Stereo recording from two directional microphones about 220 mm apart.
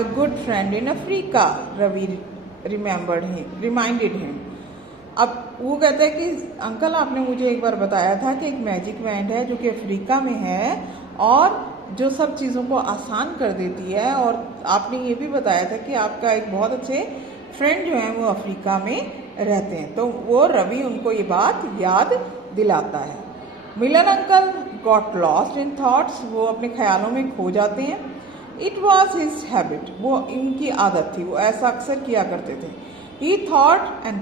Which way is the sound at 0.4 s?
20° right (ahead or behind).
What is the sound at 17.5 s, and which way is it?
A woman's voice, 25° right (ahead or behind).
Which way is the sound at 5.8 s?
20° right (ahead or behind).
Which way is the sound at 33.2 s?
25° right (ahead or behind).